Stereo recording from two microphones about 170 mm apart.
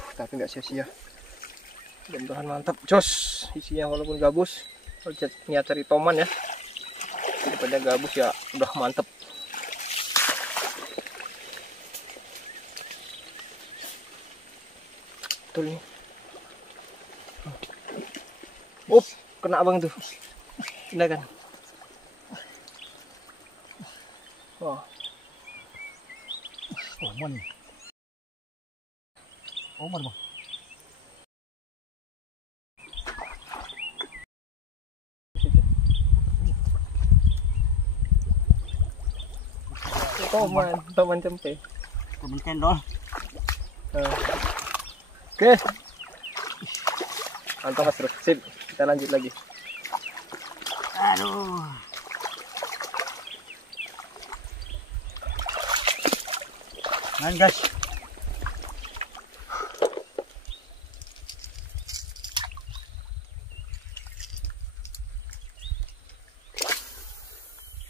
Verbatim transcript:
tapi nggak sia-sia. Mudah-mudahan mantap, jos isinya walaupun gabus. Kalau niat cari toman ya, daripada gabus ya udah mantep. Betul nih. Up, kena abang tuh. Indah kan? Wah. Toman nih. Toman bang. Toman, toman cempe. Toman cendol. Uh. Oke. Mantap mas bro, sip. Kita lanjut lagi. Aduh. Main guys.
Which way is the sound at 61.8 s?
20° right (ahead or behind).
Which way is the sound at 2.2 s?
5° right (ahead or behind).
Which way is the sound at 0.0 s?
Centre (ahead or behind).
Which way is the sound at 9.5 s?
50° left (ahead or behind).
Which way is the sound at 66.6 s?
75° left (ahead or behind).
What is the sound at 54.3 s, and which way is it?
Boat, 20° left (ahead or behind).